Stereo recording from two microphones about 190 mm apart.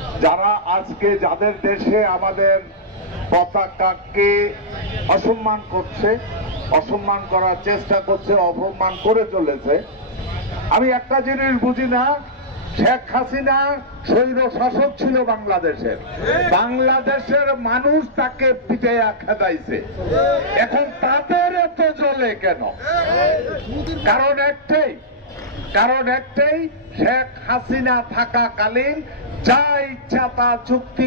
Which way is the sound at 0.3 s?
40° right (ahead or behind).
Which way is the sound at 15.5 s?
60° right (ahead or behind).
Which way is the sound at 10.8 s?
40° right (ahead or behind).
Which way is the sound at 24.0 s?
60° right (ahead or behind).